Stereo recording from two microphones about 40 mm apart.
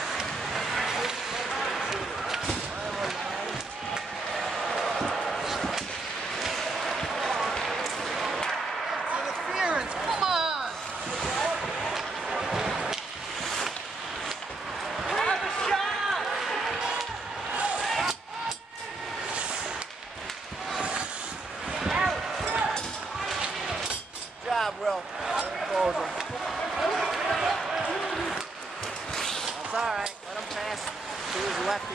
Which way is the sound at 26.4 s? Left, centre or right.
Centre.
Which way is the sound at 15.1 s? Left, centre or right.
Centre.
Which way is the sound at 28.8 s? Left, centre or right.
Centre.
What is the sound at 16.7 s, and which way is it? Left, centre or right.
Music, centre.